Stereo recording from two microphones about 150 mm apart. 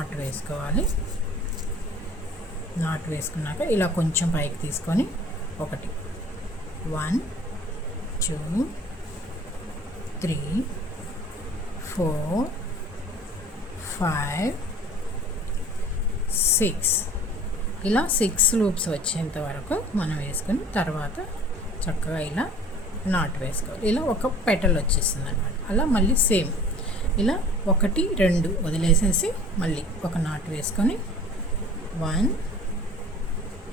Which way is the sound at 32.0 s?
Centre (ahead or behind).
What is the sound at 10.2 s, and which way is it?
Speech, 20° left (ahead or behind).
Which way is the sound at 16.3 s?
15° left (ahead or behind).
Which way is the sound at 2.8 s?
15° left (ahead or behind).